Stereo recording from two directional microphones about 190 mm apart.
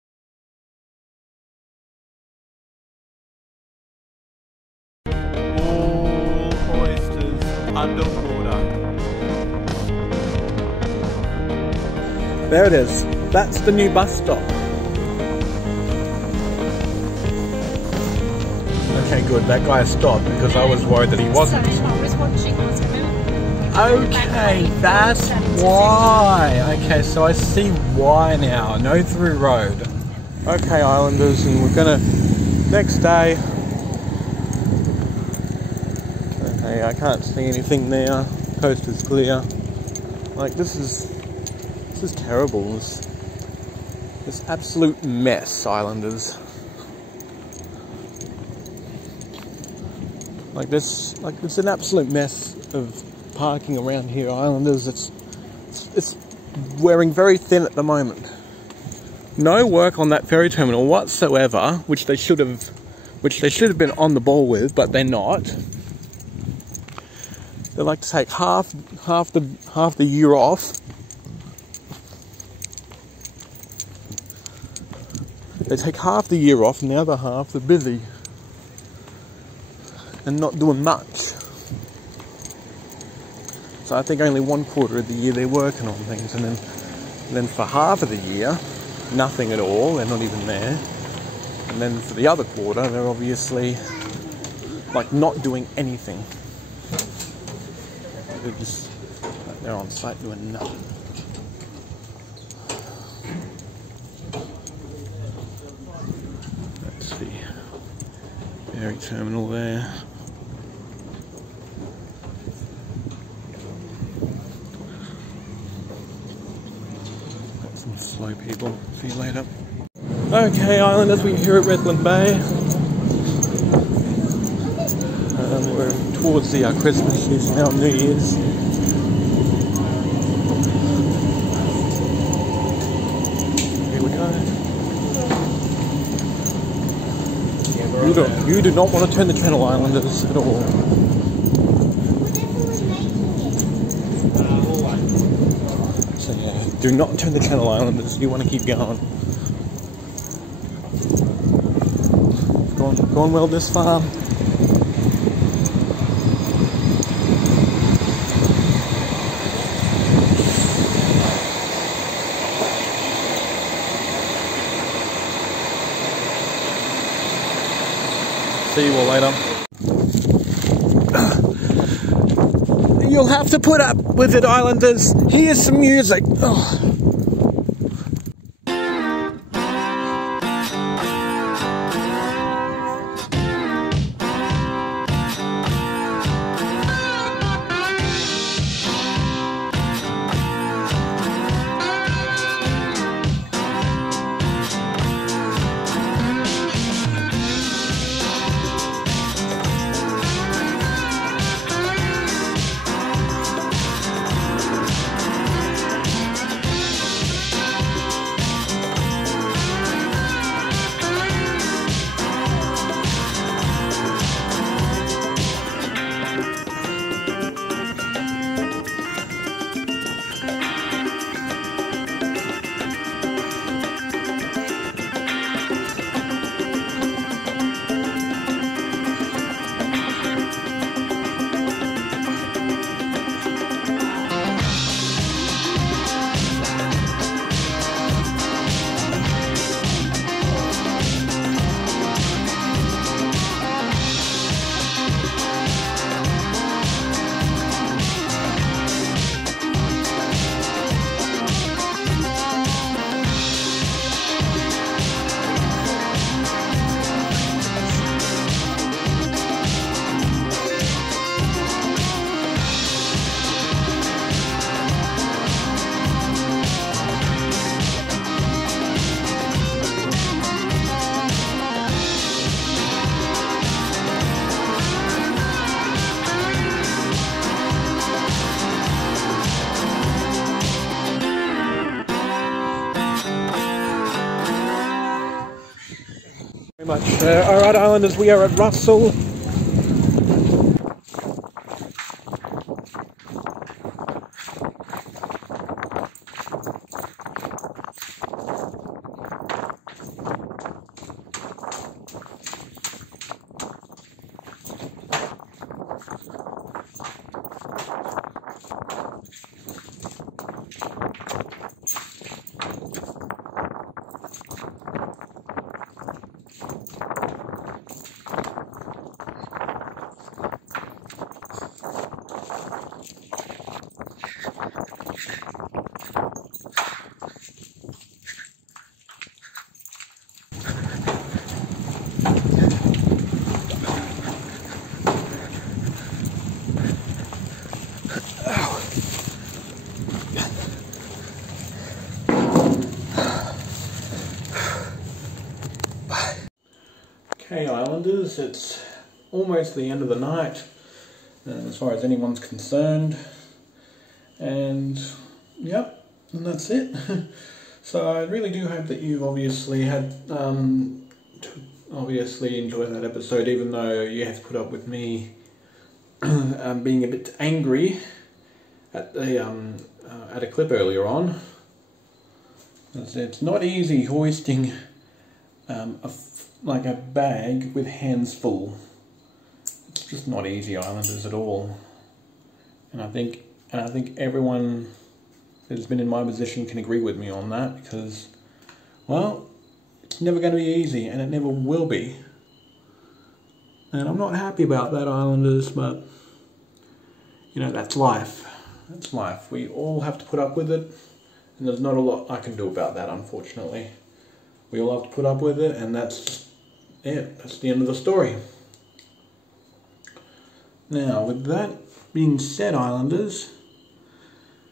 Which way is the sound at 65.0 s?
15° right (ahead or behind).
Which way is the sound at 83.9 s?
15° left (ahead or behind).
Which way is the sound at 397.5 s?
5° left (ahead or behind).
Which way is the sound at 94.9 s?
15° left (ahead or behind).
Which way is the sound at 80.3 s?
Centre (ahead or behind).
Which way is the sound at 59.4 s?
15° left (ahead or behind).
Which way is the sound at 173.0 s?
20° left (ahead or behind).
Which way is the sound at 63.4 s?
5° left (ahead or behind).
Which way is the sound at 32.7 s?
10° right (ahead or behind).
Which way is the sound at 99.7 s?
25° left (ahead or behind).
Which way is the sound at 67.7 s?
15° left (ahead or behind).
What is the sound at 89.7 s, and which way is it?
Speech, centre (ahead or behind).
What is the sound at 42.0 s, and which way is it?
Speech, 15° left (ahead or behind).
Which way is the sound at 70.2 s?
Centre (ahead or behind).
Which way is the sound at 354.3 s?
5° left (ahead or behind).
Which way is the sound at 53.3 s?
35° left (ahead or behind).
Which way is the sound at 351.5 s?
Centre (ahead or behind).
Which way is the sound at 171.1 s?
15° left (ahead or behind).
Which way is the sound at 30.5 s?
15° right (ahead or behind).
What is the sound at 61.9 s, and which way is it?
Speech, 15° right (ahead or behind).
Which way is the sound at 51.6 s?
20° left (ahead or behind).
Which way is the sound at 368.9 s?
5° left (ahead or behind).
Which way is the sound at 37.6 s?
10° left (ahead or behind).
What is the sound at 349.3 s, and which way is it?
Speech, 5° left (ahead or behind).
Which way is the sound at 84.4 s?
Centre (ahead or behind).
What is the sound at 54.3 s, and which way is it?
Speech, 25° left (ahead or behind).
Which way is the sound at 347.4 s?
10° left (ahead or behind).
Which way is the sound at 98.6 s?
40° left (ahead or behind).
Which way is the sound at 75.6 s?
20° left (ahead or behind).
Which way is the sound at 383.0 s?
5° right (ahead or behind).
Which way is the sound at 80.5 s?
10° left (ahead or behind).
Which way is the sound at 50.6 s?
5° right (ahead or behind).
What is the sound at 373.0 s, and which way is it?
Speech, 5° right (ahead or behind).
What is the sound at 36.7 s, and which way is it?
Speech, 15° right (ahead or behind).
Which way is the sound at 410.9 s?
Centre (ahead or behind).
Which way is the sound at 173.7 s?
10° left (ahead or behind).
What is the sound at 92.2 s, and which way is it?
Speech, 15° left (ahead or behind).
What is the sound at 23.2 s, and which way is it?
Speech, centre (ahead or behind).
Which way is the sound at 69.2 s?
30° left (ahead or behind).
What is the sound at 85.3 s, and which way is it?
Speech, 5° left (ahead or behind).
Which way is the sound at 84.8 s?
15° left (ahead or behind).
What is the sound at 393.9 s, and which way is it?
Speech, 5° left (ahead or behind).